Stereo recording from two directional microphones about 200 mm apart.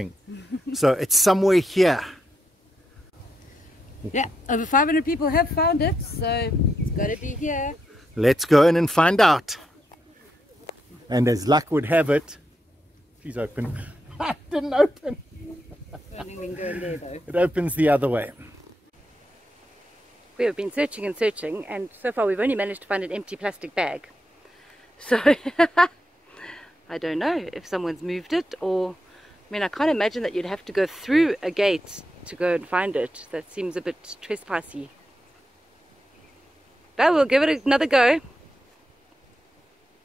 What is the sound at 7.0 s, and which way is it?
Speech, 40° left (ahead or behind).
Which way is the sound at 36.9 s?
5° right (ahead or behind).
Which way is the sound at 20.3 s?
5° right (ahead or behind).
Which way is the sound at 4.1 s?
40° left (ahead or behind).